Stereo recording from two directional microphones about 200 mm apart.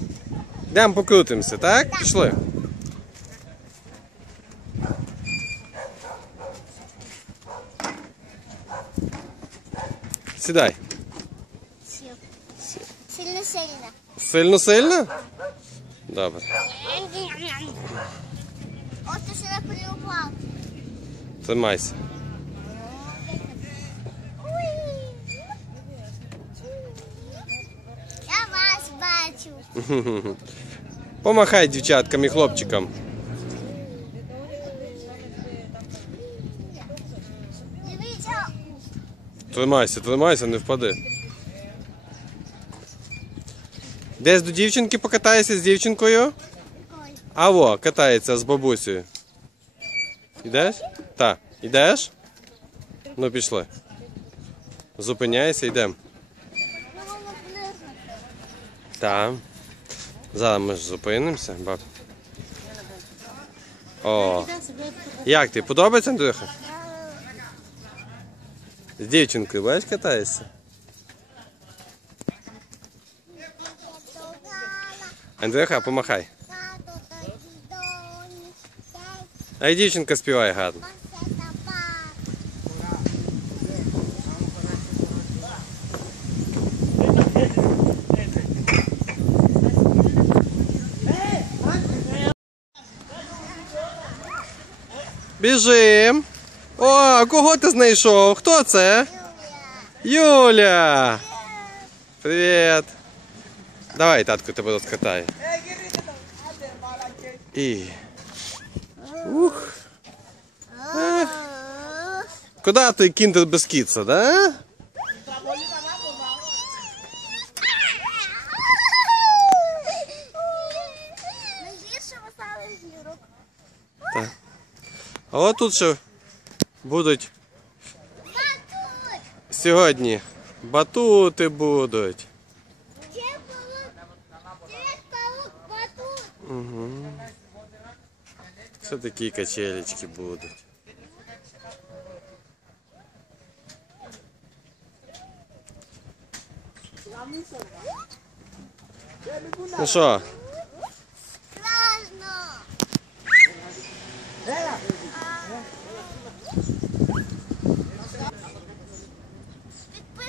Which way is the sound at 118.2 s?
15° right (ahead or behind).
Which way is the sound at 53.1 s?
Centre (ahead or behind).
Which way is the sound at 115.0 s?
40° left (ahead or behind).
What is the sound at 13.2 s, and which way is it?
Children playing, 10° right (ahead or behind).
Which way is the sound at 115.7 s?
55° left (ahead or behind).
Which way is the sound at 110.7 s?
15° right (ahead or behind).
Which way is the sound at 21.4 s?
Centre (ahead or behind).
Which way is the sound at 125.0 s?
Centre (ahead or behind).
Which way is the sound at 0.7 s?
5° left (ahead or behind).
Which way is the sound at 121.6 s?
5° left (ahead or behind).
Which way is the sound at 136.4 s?
5° left (ahead or behind).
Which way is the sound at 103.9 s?
5° left (ahead or behind).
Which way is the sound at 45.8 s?
Centre (ahead or behind).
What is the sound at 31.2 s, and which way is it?
Speech, 5° left (ahead or behind).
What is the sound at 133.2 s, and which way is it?
Children playing, 35° right (ahead or behind).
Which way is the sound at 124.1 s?
Centre (ahead or behind).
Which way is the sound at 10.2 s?
5° left (ahead or behind).